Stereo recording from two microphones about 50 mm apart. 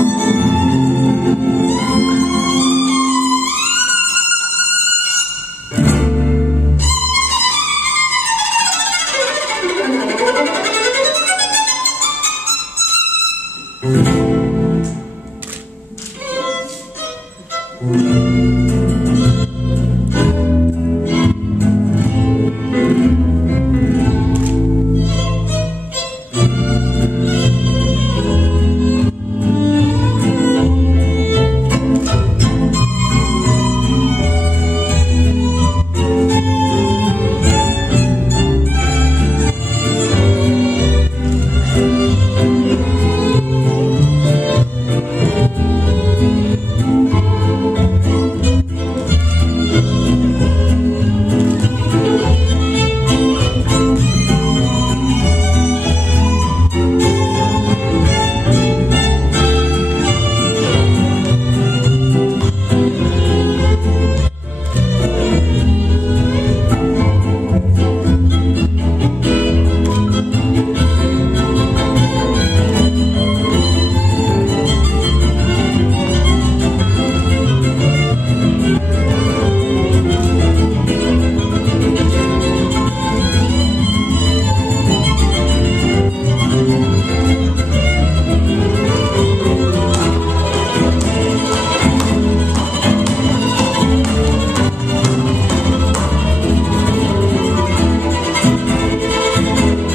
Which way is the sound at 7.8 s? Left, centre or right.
Left.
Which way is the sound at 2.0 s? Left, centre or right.
Left.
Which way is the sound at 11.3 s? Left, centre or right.
Left.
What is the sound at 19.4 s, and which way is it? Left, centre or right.
Music, right.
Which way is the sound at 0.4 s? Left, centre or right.
Right.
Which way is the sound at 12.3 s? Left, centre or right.
Right.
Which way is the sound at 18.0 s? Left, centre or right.
Right.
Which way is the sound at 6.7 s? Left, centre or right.
Left.